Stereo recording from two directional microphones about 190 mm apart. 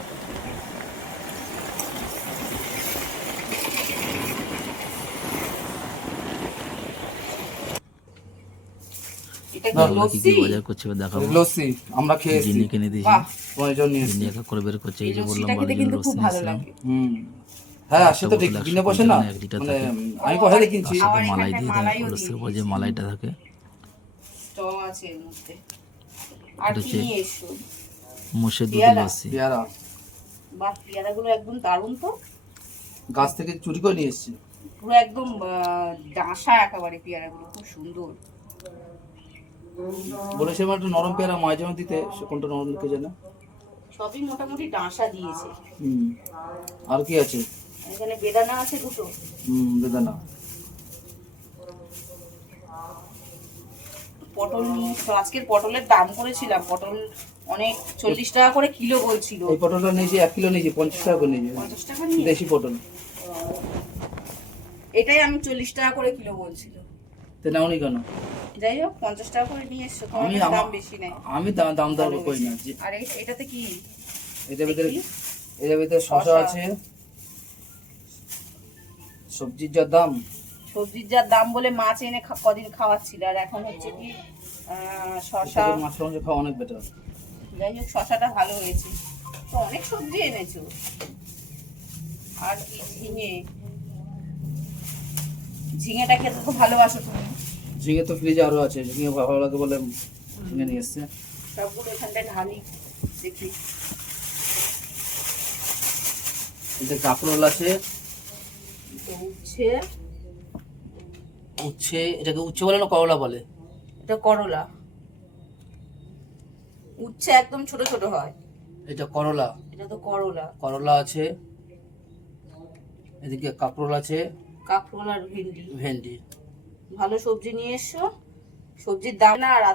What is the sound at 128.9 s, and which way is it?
A woman's voice, 50° right (ahead or behind).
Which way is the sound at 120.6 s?
10° right (ahead or behind).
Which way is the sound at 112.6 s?
5° right (ahead or behind).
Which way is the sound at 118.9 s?
10° right (ahead or behind).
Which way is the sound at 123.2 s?
15° right (ahead or behind).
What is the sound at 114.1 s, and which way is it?
A woman's voice, 55° right (ahead or behind).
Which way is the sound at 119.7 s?
50° right (ahead or behind).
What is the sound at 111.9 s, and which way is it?
Speech, 5° left (ahead or behind).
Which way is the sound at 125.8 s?
10° right (ahead or behind).